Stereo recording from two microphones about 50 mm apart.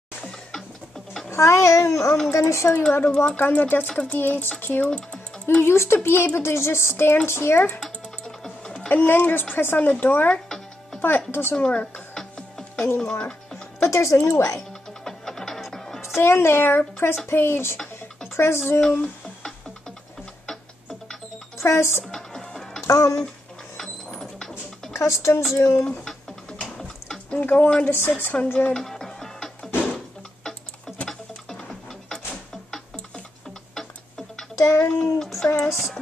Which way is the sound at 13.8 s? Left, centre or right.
Left.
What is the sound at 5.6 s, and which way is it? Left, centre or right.
Speech, left.